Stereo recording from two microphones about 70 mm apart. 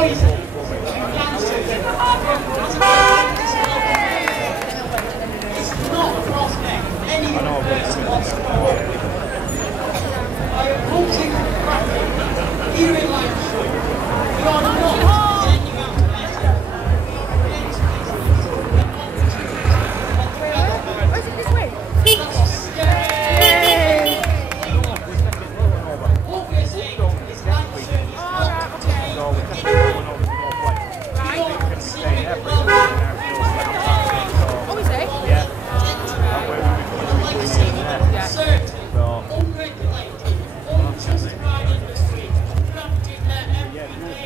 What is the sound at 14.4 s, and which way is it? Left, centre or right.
Music, centre.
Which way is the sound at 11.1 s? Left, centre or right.
Right.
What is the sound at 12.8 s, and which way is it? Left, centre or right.
Speech, right.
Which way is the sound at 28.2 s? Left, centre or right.
Left.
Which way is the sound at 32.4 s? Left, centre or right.
Right.